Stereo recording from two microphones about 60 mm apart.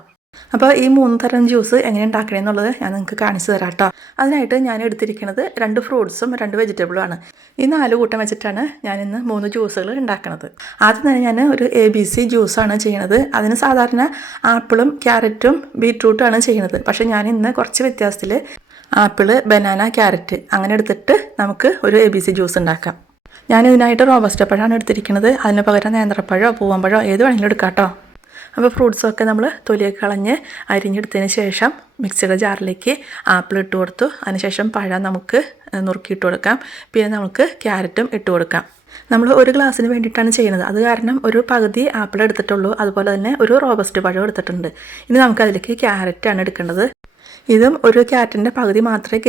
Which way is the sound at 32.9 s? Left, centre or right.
Right.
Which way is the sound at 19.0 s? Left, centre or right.
Right.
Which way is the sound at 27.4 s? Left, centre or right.
Right.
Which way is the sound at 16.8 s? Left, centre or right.
Right.